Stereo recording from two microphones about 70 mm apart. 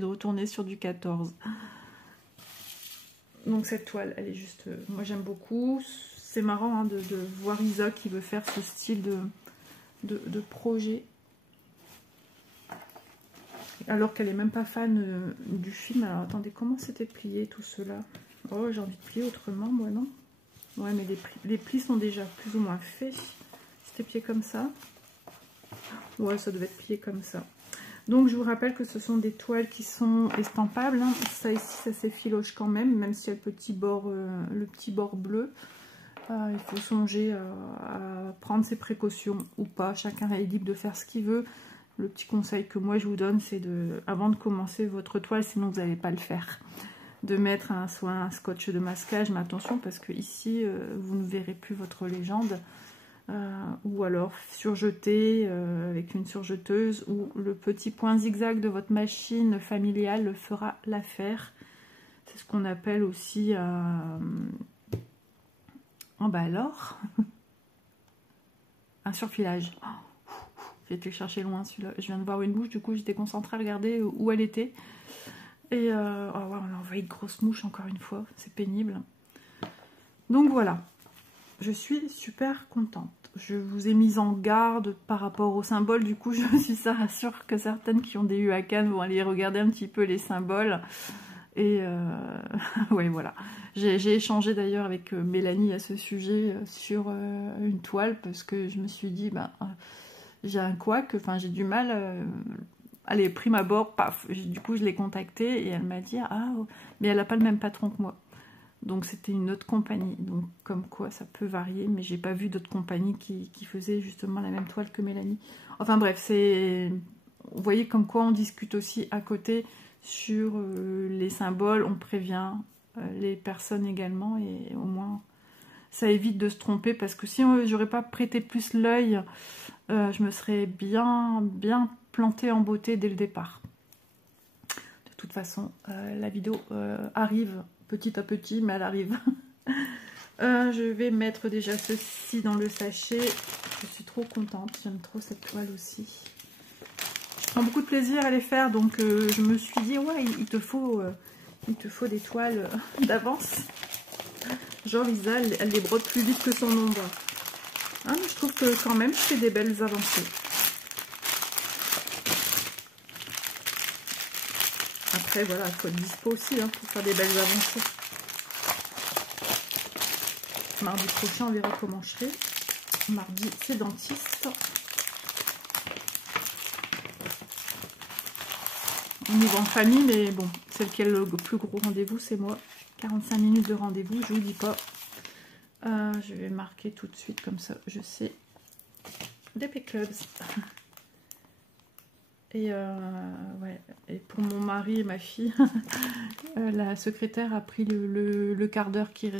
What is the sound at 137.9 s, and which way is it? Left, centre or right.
Speech, left.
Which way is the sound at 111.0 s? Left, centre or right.
Left.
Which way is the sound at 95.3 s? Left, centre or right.
Left.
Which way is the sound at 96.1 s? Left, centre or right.
Left.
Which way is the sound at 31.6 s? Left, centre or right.
Left.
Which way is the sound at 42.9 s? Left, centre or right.
Left.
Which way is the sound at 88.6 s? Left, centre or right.
Left.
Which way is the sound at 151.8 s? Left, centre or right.
Left.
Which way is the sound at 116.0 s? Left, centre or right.
Left.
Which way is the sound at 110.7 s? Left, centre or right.
Left.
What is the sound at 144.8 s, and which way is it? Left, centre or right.
Speech, left.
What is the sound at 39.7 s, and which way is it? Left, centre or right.
Speech, left.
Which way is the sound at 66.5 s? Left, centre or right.
Left.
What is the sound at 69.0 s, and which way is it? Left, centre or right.
Speech, left.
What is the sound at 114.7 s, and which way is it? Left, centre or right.
Speech, left.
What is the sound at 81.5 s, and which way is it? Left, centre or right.
Speech, left.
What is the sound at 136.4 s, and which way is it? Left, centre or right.
Speech, centre.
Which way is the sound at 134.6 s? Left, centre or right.
Left.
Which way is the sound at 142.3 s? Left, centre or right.
Left.